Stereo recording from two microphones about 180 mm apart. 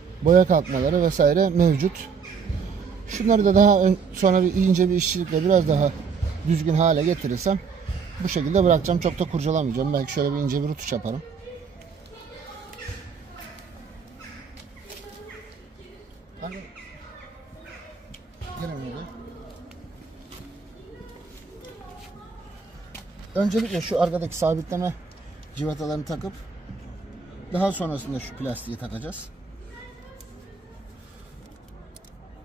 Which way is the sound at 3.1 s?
45° right (ahead or behind).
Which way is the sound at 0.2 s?
50° right (ahead or behind).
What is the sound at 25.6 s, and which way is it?
Speech, 20° left (ahead or behind).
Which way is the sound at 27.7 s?
10° left (ahead or behind).